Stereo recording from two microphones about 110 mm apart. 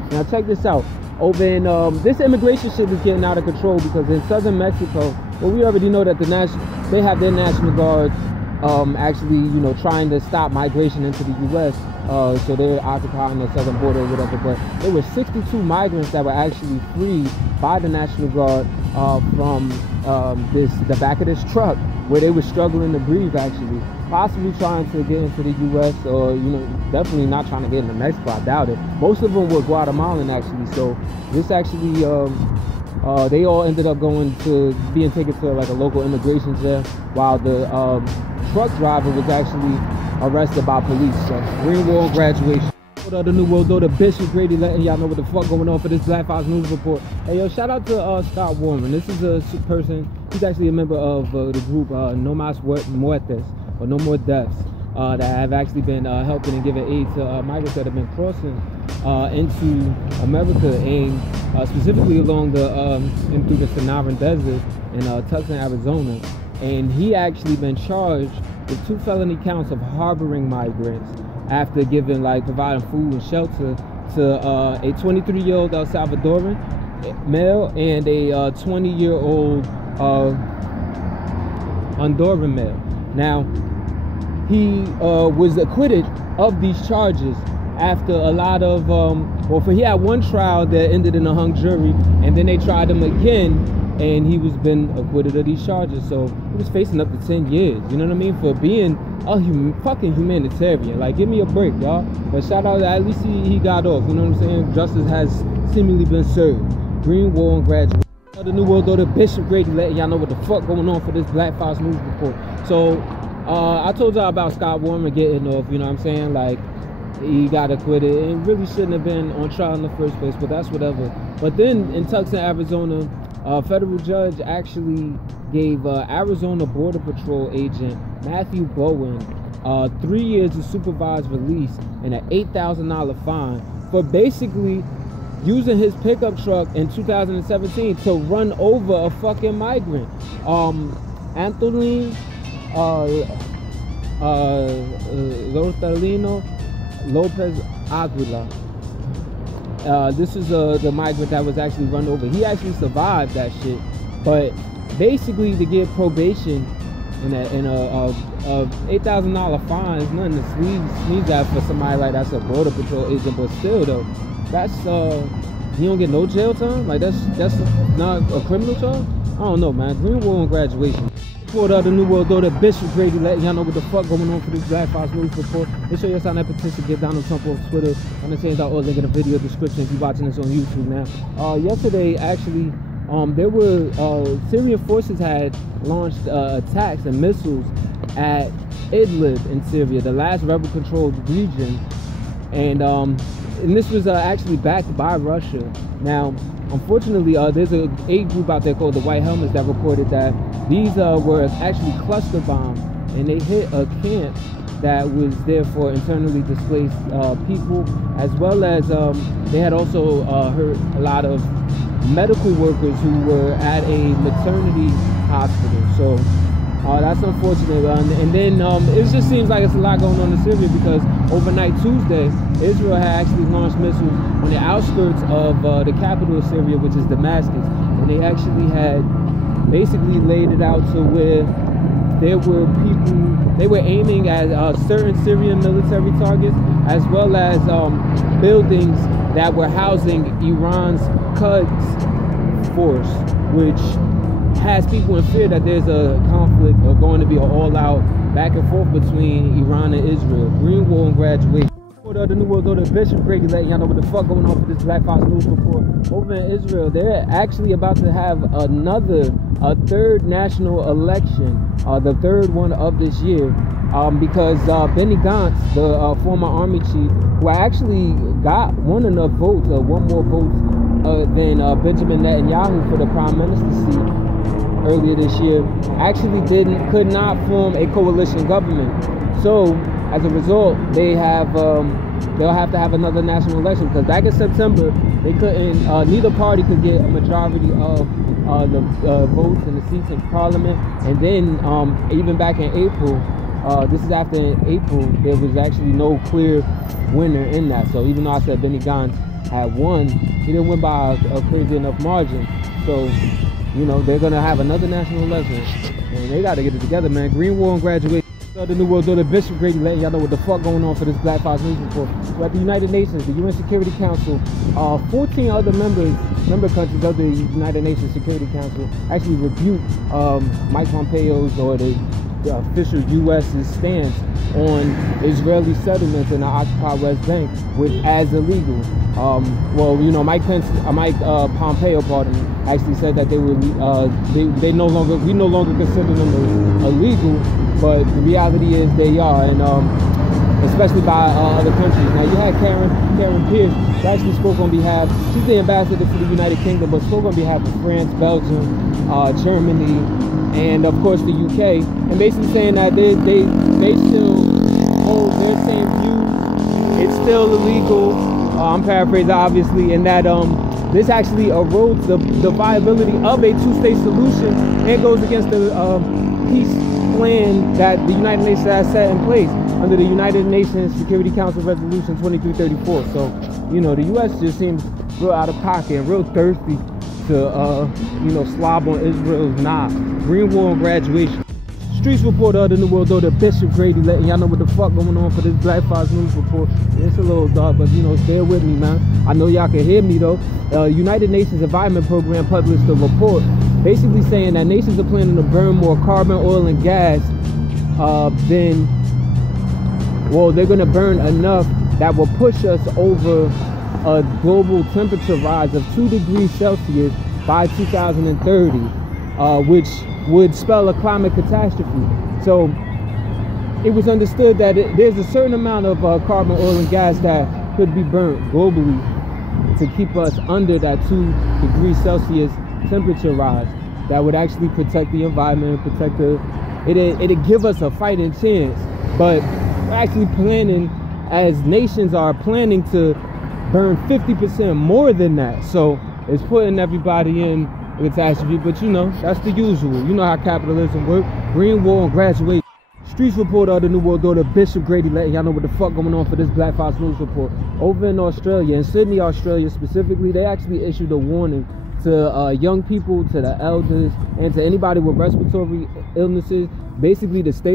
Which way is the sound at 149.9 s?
55° right (ahead or behind).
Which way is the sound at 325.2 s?
40° right (ahead or behind).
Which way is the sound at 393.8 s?
35° right (ahead or behind).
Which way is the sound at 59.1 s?
60° right (ahead or behind).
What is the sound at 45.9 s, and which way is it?
Speech, 55° right (ahead or behind).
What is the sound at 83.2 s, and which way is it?
Speech, 55° right (ahead or behind).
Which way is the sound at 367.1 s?
20° right (ahead or behind).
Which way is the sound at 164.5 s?
70° right (ahead or behind).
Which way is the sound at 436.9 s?
70° right (ahead or behind).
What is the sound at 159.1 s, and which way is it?
Speech, 75° right (ahead or behind).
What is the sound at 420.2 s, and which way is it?
Speech, 40° right (ahead or behind).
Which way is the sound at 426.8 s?
40° right (ahead or behind).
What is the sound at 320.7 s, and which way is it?
Speech, 45° right (ahead or behind).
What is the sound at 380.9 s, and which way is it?
Speech, 45° right (ahead or behind).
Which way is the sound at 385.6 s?
40° right (ahead or behind).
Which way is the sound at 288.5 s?
45° right (ahead or behind).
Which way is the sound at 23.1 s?
50° right (ahead or behind).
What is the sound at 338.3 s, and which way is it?
Speech, 45° right (ahead or behind).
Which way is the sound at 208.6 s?
50° right (ahead or behind).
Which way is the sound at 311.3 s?
45° right (ahead or behind).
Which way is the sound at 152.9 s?
55° right (ahead or behind).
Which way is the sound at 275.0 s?
40° right (ahead or behind).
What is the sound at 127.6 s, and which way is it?
Speech, 65° right (ahead or behind).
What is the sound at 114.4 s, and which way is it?
Speech, 50° right (ahead or behind).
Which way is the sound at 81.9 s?
65° right (ahead or behind).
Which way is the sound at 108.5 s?
55° right (ahead or behind).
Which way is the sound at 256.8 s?
40° right (ahead or behind).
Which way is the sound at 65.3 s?
50° right (ahead or behind).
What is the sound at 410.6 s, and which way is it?
Speech, 25° right (ahead or behind).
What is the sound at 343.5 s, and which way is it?
Speech, 55° right (ahead or behind).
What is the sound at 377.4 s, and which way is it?
Speech, 40° right (ahead or behind).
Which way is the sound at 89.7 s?
45° right (ahead or behind).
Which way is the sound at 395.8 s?
30° right (ahead or behind).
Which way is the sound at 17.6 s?
40° right (ahead or behind).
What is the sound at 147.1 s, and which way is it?
Speech, 60° right (ahead or behind).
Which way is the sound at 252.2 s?
45° right (ahead or behind).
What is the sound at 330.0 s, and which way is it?
Speech, 45° right (ahead or behind).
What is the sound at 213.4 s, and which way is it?
Speech, 45° right (ahead or behind).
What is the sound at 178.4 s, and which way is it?
Speech, 55° right (ahead or behind).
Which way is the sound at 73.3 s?
70° right (ahead or behind).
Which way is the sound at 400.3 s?
25° right (ahead or behind).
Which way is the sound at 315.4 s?
30° right (ahead or behind).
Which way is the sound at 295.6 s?
35° right (ahead or behind).